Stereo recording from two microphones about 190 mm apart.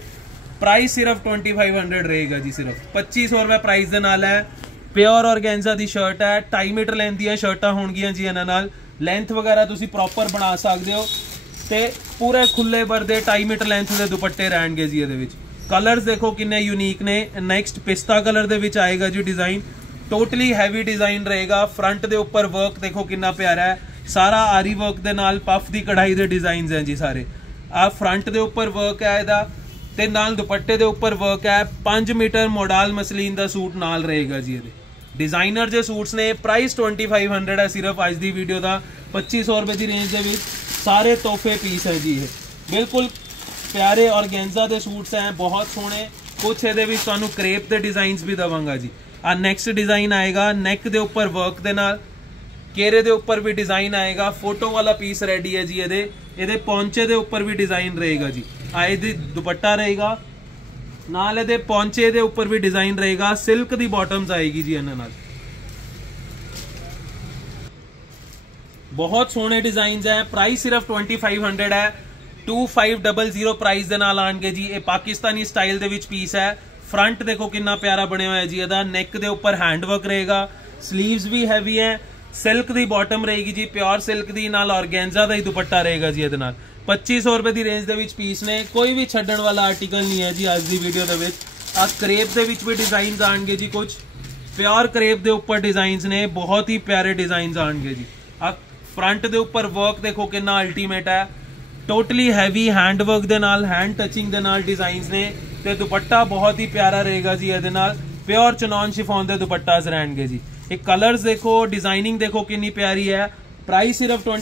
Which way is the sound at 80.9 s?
20° right (ahead or behind).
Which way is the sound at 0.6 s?
45° right (ahead or behind).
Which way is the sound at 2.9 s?
60° right (ahead or behind).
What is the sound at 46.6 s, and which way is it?
A man's voice, 10° right (ahead or behind).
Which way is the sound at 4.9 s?
5° right (ahead or behind).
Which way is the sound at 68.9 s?
25° right (ahead or behind).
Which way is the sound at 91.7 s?
20° right (ahead or behind).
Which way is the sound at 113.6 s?
25° right (ahead or behind).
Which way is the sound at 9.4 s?
20° right (ahead or behind).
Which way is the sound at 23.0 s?
Centre (ahead or behind).